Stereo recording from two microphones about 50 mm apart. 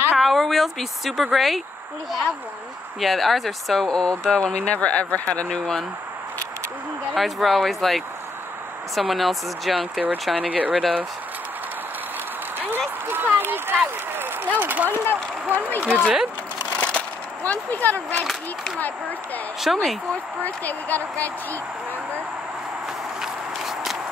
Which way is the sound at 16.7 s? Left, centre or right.
Left.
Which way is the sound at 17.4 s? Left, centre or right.
Left.